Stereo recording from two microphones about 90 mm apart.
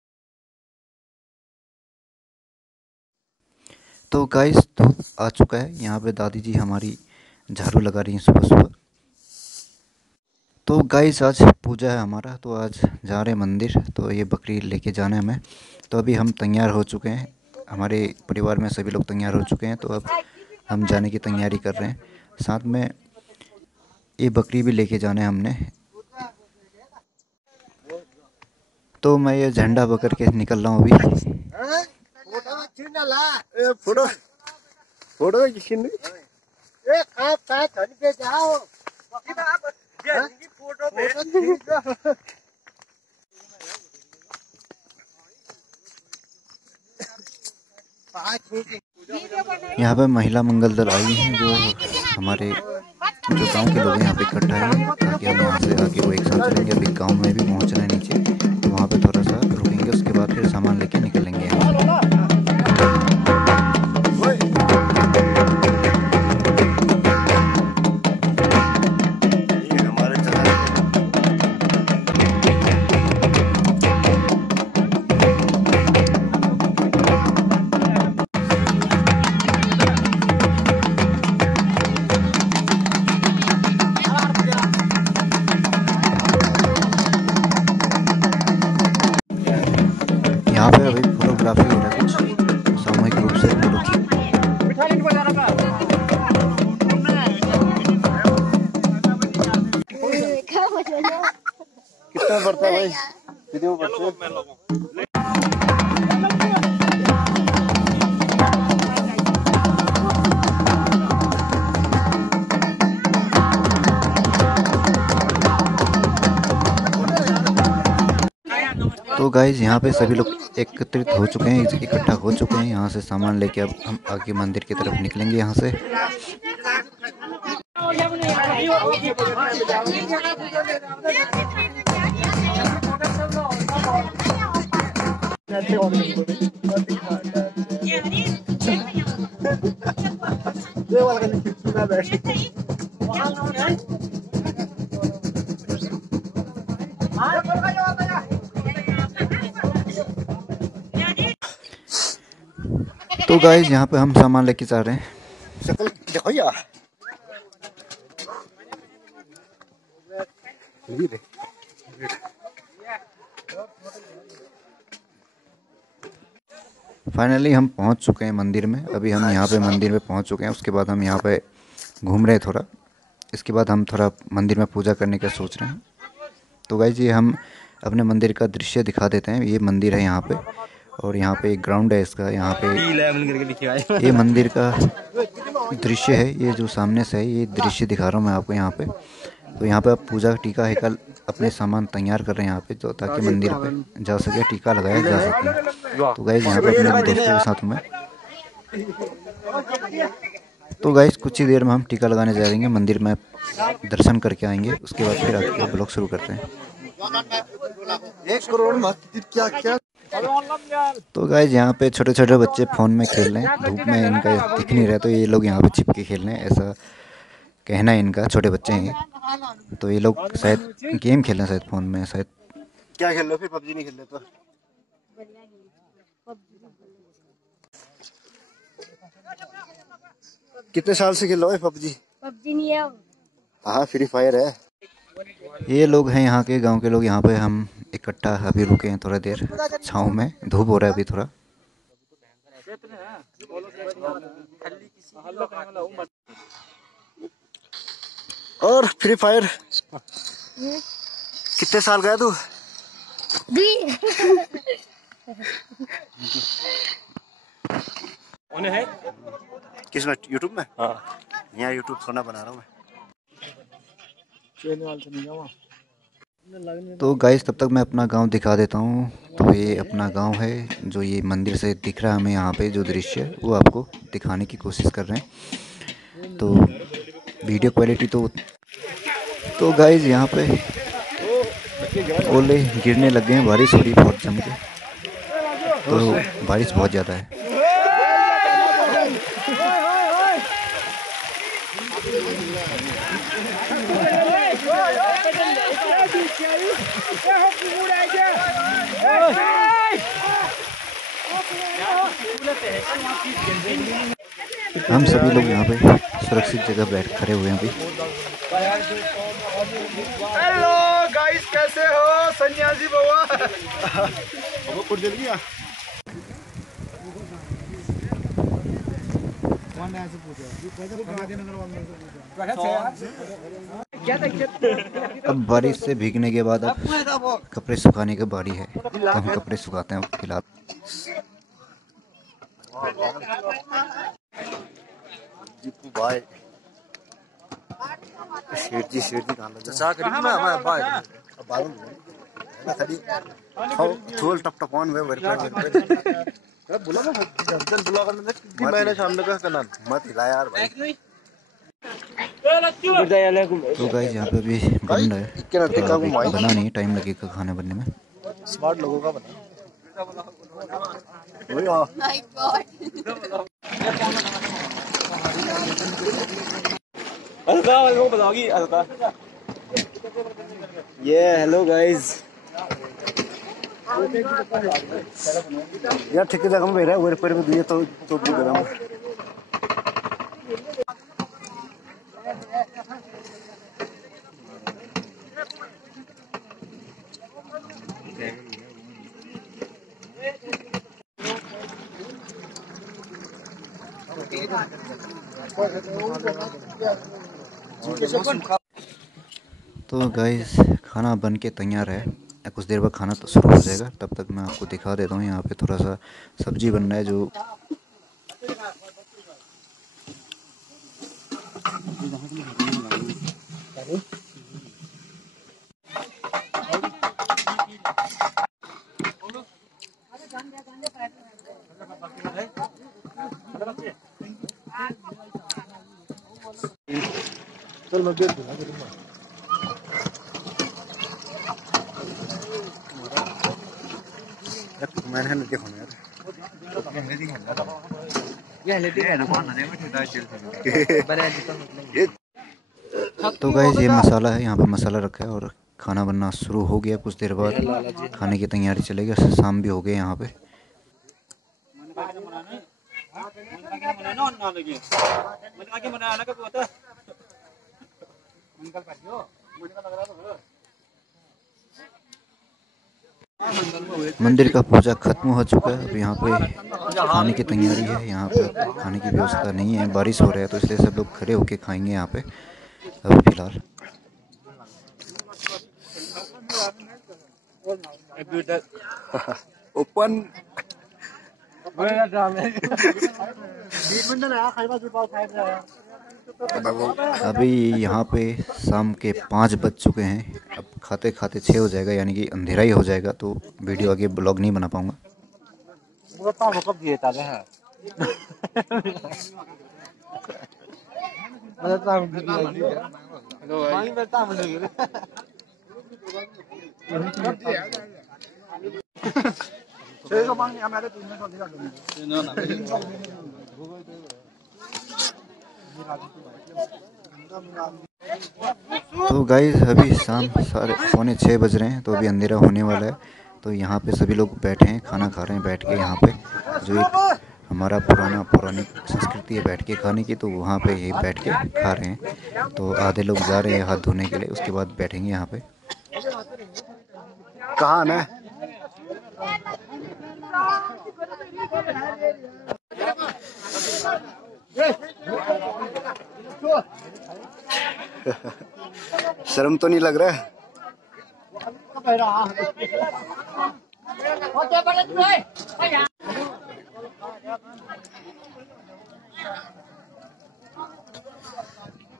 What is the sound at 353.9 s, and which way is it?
Speech, centre (ahead or behind).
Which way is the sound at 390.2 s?
30° right (ahead or behind).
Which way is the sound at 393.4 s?
35° right (ahead or behind).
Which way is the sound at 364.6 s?
35° right (ahead or behind).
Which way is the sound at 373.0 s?
35° right (ahead or behind).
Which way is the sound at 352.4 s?
35° left (ahead or behind).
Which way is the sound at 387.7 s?
30° right (ahead or behind).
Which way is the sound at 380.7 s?
30° right (ahead or behind).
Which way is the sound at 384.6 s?
30° right (ahead or behind).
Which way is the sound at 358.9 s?
30° right (ahead or behind).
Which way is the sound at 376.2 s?
35° left (ahead or behind).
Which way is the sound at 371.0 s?
35° left (ahead or behind).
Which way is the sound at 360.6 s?
30° right (ahead or behind).